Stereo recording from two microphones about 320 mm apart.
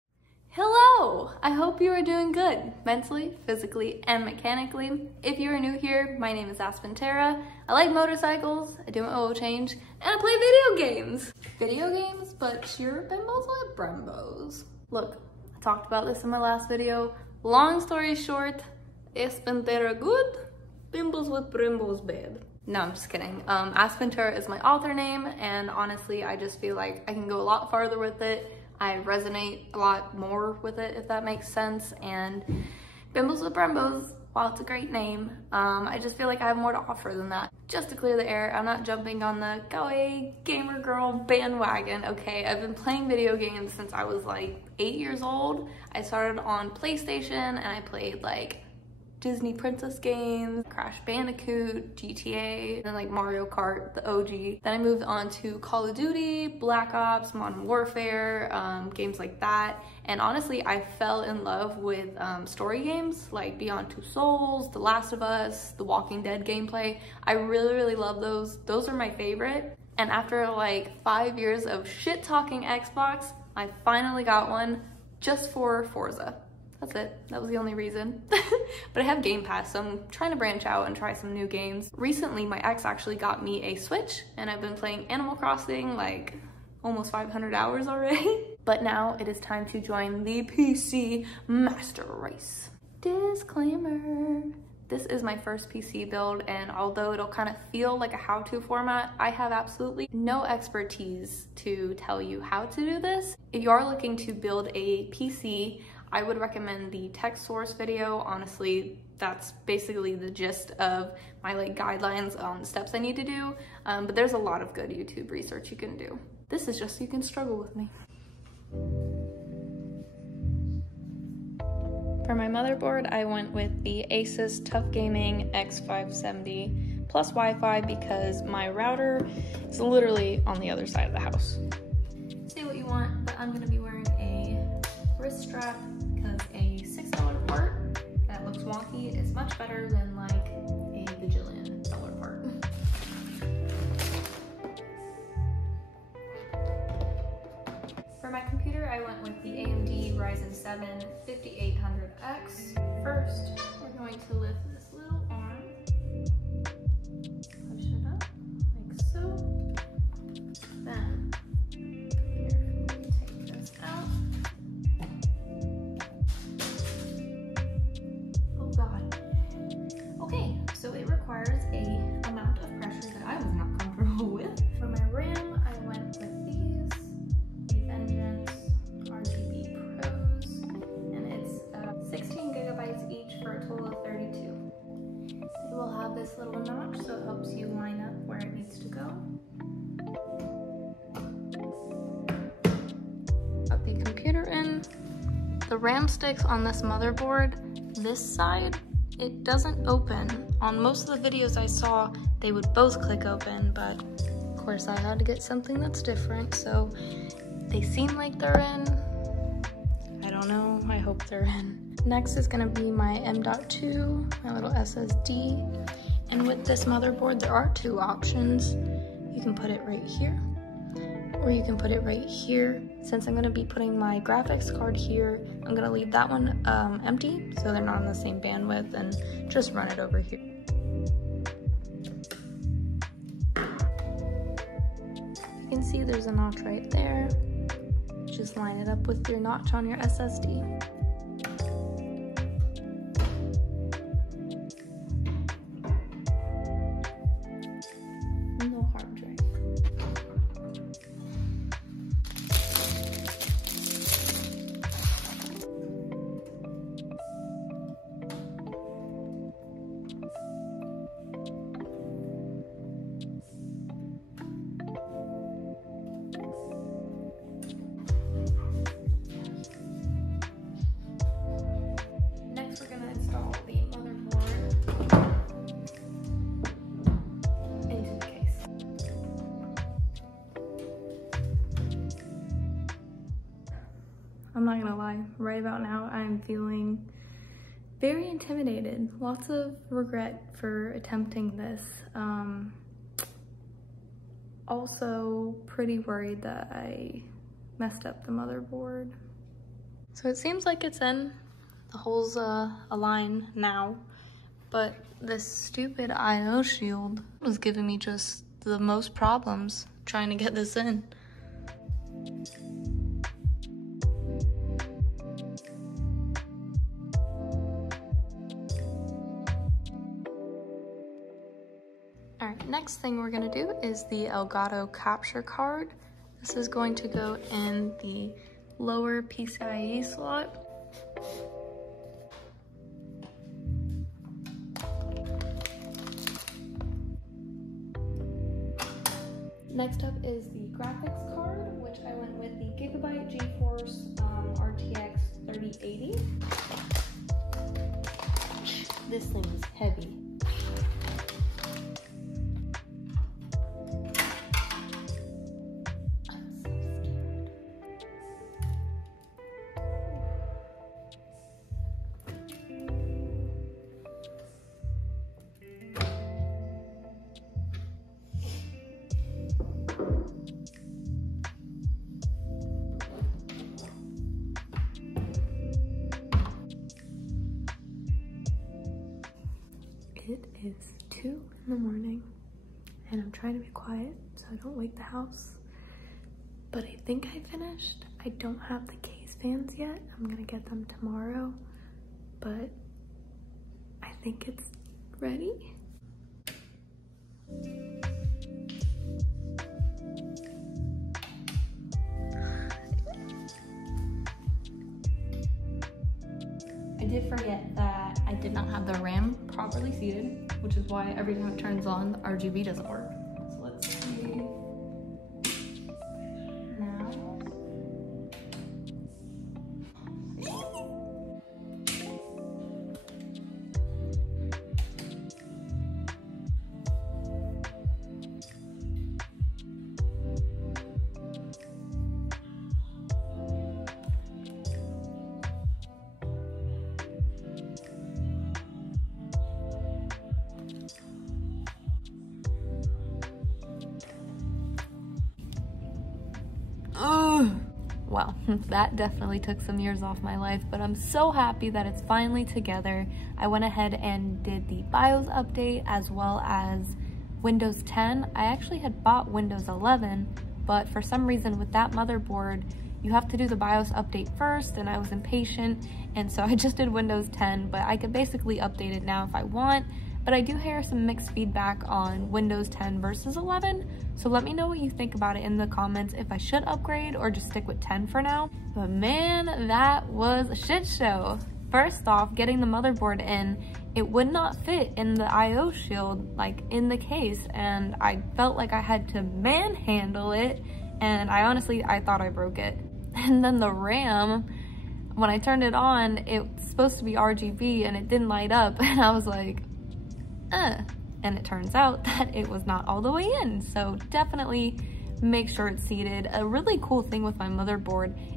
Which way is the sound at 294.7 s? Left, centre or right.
Centre.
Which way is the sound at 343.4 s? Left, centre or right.
Centre.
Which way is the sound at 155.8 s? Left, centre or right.
Centre.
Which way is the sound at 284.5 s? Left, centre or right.
Centre.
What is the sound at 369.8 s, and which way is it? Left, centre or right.
Music, centre.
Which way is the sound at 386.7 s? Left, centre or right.
Centre.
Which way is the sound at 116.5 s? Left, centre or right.
Centre.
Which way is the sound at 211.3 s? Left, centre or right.
Centre.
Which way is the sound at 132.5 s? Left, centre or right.
Centre.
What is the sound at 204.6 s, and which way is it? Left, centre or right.
Speech, centre.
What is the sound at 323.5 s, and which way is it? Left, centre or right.
A woman's voice, centre.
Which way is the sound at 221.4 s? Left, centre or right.
Centre.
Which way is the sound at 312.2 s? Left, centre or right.
Centre.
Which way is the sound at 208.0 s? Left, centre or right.
Centre.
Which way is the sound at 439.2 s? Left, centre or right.
Centre.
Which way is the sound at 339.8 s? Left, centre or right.
Centre.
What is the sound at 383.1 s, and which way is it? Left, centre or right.
Speech, centre.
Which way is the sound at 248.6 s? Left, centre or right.
Centre.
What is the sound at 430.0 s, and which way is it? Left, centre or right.
Music, centre.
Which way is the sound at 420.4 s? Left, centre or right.
Centre.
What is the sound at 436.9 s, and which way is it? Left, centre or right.
Music, centre.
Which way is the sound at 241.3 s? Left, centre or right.
Centre.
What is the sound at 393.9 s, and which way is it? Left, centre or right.
Whispering, centre.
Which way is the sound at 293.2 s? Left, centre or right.
Centre.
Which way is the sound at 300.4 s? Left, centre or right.
Centre.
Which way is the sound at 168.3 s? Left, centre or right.
Centre.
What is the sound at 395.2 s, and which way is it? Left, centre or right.
A woman's voice, centre.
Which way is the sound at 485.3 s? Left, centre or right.
Centre.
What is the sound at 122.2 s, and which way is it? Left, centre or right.
A woman's voice, centre.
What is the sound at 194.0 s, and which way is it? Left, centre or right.
Music, centre.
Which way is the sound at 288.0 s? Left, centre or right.
Centre.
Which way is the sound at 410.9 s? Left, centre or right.
Centre.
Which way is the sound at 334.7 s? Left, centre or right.
Centre.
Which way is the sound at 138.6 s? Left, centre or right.
Centre.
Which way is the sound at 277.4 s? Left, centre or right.
Centre.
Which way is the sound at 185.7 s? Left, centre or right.
Centre.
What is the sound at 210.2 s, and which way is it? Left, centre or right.
Music, left.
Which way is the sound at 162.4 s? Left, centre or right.
Centre.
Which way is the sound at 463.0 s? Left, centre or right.
Centre.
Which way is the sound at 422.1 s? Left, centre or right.
Centre.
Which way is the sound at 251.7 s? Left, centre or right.
Centre.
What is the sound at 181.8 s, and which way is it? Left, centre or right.
Music, centre.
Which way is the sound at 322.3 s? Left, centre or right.
Centre.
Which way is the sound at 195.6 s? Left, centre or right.
Centre.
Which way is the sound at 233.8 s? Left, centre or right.
Centre.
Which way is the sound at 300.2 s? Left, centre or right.
Centre.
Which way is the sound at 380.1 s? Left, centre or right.
Centre.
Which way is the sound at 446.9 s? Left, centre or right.
Centre.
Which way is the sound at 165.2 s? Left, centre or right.
Centre.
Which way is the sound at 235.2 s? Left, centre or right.
Centre.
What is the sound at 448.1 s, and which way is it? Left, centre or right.
A woman's voice, centre.